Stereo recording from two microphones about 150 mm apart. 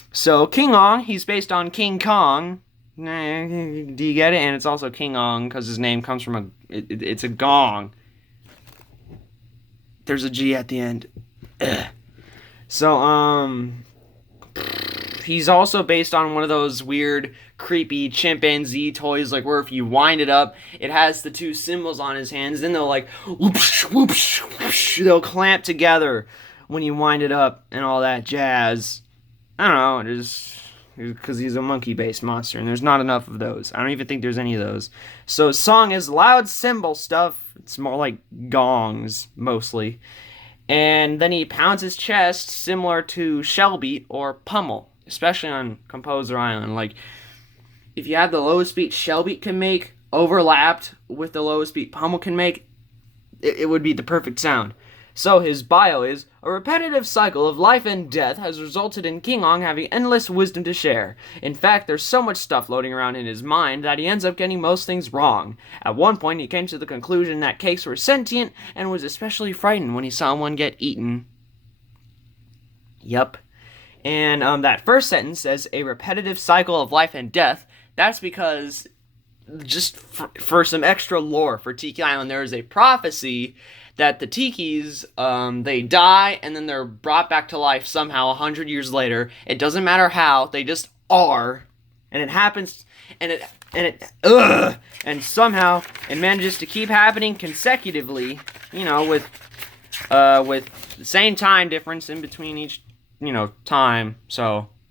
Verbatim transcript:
So King Ong, he's based on King Kong. Do you get it? And it's also King Ong because his name comes from a... It, it, it's a gong. There's a G at the end. Ugh. So, um... he's also based on one of those weird, creepy chimpanzee toys, like where if you wind it up, it has the two symbols on his hands, then they'll like, whoosh, whoosh, whoosh, they'll clamp together when you wind it up and all that jazz. I don't know, just because he's a monkey-based monster, and there's not enough of those. I don't even think there's any of those. So song is loud cymbal stuff. It's more like gongs, mostly. And then he pounds his chest similar to shell beat or pummel, especially on Composer Island. Like, if you have the lowest beat shell beat can make overlapped with the lowest beat pummel can make, it, it would be the perfect sound. So his bio is, a repetitive cycle of life and death has resulted in King Ong having endless wisdom to share. In fact, there's so much stuff floating around in his mind that he ends up getting most things wrong. At one point, he came to the conclusion that cakes were sentient and was especially frightened when he saw one get eaten. Yep. And um, that first sentence says, a repetitive cycle of life and death. That's because, just for, for some extra lore for Tiki Island, there is a prophecy that the Tikis, um, they die, and then they're brought back to life somehow a hundred years later. It doesn't matter how, they just are. And it happens, and it, and it, ugh, and somehow it manages to keep happening consecutively, you know, with, uh, with the same time difference in between each, you know, time, so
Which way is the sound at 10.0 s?
Centre (ahead or behind).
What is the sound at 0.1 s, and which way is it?
Speech, 30° left (ahead or behind).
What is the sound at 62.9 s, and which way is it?
Speech, 10° left (ahead or behind).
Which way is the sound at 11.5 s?
5° right (ahead or behind).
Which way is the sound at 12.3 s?
10° left (ahead or behind).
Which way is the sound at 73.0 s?
10° left (ahead or behind).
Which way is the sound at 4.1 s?
10° left (ahead or behind).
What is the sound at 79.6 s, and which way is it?
Speech, centre (ahead or behind).